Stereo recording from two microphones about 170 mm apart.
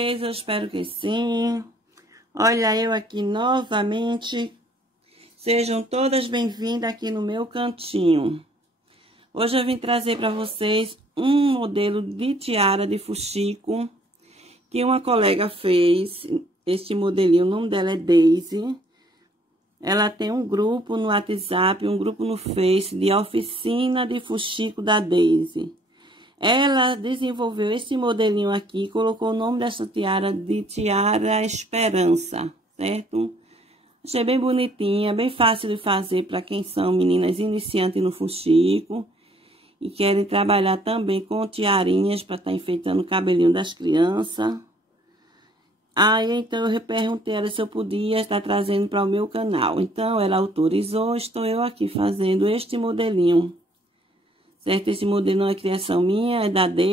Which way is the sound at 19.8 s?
25° right (ahead or behind).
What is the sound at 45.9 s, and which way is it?
Speech, 25° right (ahead or behind).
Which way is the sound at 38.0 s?
35° right (ahead or behind).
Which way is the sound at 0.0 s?
35° right (ahead or behind).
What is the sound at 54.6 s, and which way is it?
Speech, 35° right (ahead or behind).